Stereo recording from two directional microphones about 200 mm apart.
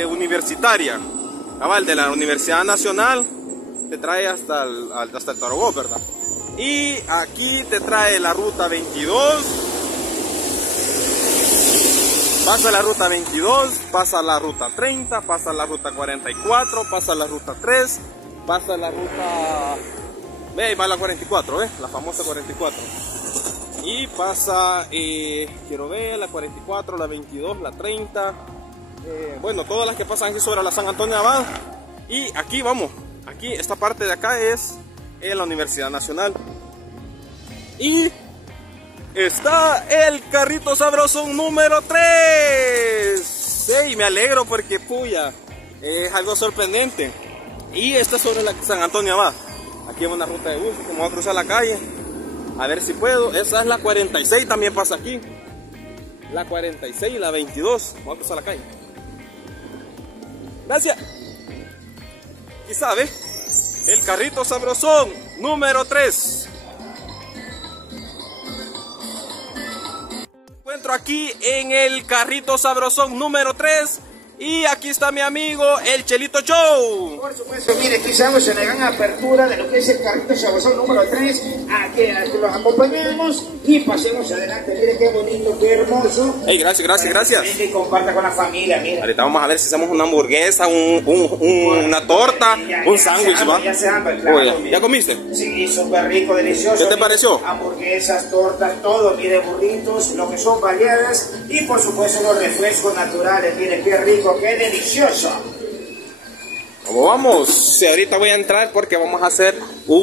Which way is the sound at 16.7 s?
20° left (ahead or behind).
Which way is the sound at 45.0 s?
30° left (ahead or behind).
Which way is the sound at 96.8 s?
20° left (ahead or behind).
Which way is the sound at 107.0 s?
20° left (ahead or behind).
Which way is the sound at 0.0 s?
5° left (ahead or behind).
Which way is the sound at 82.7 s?
25° right (ahead or behind).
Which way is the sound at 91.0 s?
15° right (ahead or behind).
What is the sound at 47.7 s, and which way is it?
Speech, 40° left (ahead or behind).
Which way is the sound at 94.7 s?
40° left (ahead or behind).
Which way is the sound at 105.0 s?
45° left (ahead or behind).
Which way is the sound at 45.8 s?
15° left (ahead or behind).